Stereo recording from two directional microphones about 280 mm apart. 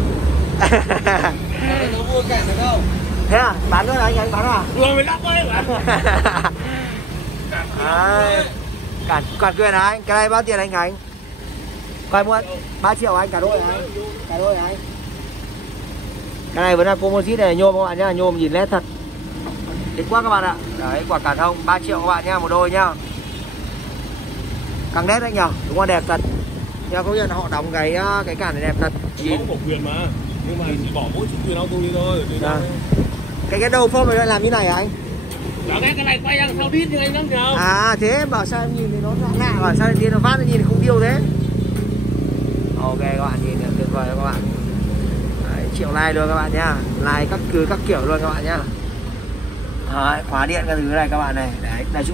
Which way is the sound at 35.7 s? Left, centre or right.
Left.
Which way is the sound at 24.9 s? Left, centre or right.
Centre.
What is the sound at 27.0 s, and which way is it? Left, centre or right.
Speech, centre.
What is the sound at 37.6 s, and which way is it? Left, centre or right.
Speech, centre.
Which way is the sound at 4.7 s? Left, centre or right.
Left.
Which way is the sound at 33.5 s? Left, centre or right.
Centre.